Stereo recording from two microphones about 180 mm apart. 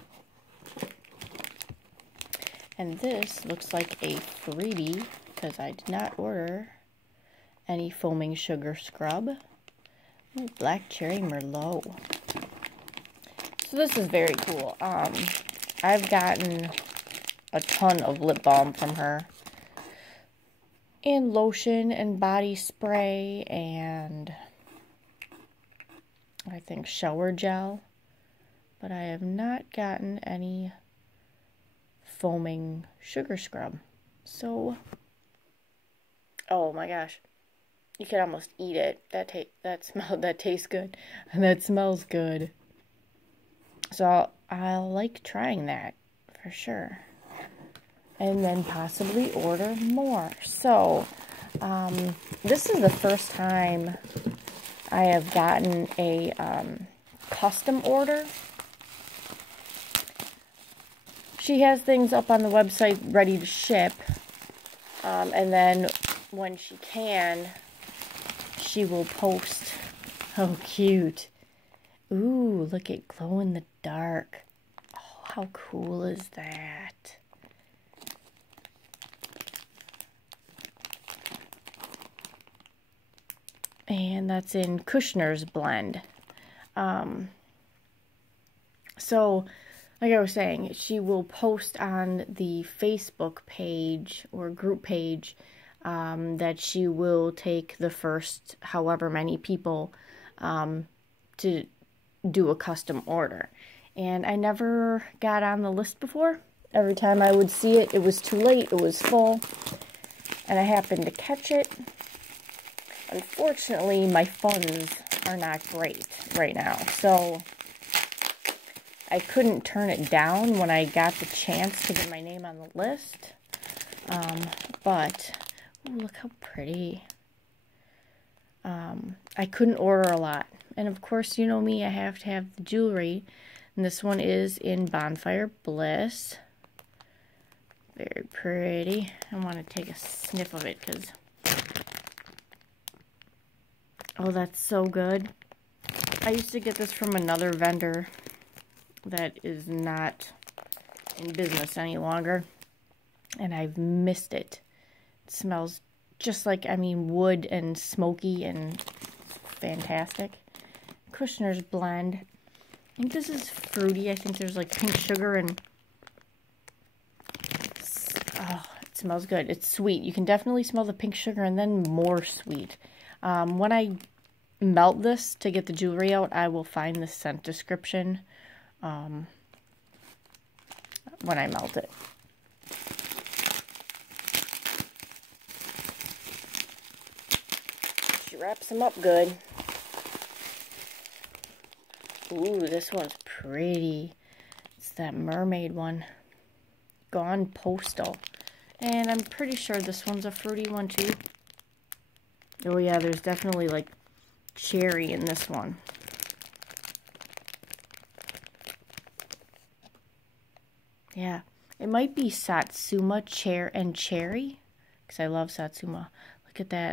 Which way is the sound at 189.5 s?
35° right (ahead or behind).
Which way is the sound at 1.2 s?
40° right (ahead or behind).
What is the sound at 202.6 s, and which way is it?
Speech, 10° left (ahead or behind).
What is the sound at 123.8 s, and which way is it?
Speech, 40° right (ahead or behind).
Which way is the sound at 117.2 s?
45° right (ahead or behind).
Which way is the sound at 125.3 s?
25° right (ahead or behind).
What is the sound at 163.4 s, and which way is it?
Speech, 60° left (ahead or behind).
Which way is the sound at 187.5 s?
35° right (ahead or behind).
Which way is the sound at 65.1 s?
5° right (ahead or behind).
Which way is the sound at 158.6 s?
30° right (ahead or behind).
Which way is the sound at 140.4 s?
Centre (ahead or behind).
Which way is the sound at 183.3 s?
35° right (ahead or behind).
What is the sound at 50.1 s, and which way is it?
Speech, 15° right (ahead or behind).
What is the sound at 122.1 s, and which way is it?
Speech, 5° right (ahead or behind).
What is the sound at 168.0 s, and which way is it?
Crumpling, 55° left (ahead or behind).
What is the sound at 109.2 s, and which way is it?
Speech, 30° right (ahead or behind).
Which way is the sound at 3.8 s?
40° right (ahead or behind).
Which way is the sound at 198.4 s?
25° right (ahead or behind).